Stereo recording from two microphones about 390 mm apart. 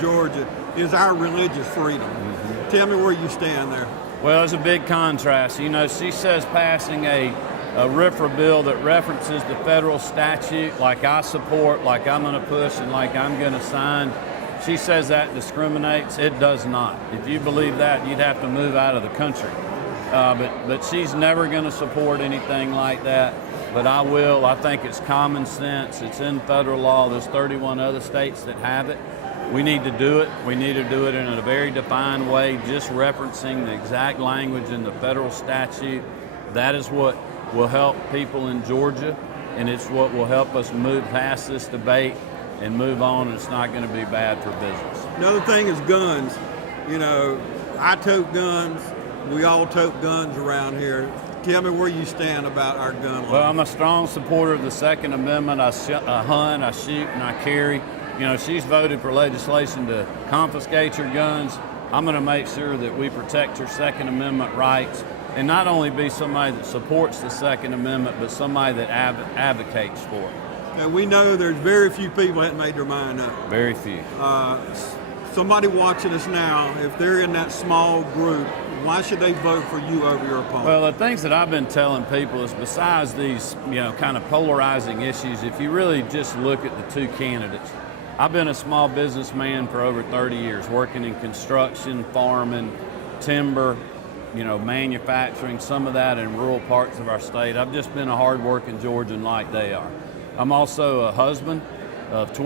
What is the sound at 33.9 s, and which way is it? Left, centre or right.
Speech, right.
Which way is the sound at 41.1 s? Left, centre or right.
Right.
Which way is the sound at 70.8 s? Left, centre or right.
Left.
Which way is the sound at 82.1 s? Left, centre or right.
Right.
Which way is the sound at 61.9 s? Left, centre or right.
Right.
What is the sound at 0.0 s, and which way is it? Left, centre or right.
A man's voice, left.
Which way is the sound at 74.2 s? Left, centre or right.
Left.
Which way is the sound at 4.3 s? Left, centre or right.
Right.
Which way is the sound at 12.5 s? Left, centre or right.
Right.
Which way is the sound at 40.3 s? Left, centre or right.
Right.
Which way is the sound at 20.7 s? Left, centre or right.
Right.